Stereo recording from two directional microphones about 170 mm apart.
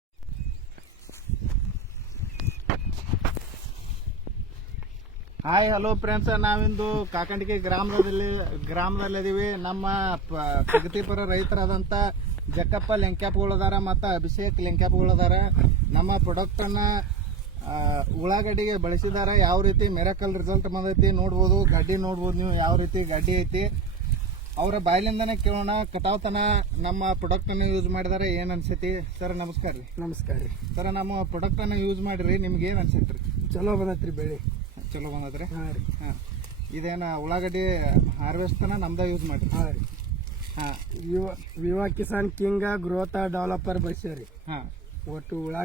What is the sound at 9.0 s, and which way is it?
Speech, 45° right (ahead or behind).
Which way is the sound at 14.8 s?
25° right (ahead or behind).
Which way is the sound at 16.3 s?
55° right (ahead or behind).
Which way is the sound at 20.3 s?
50° right (ahead or behind).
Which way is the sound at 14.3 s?
50° right (ahead or behind).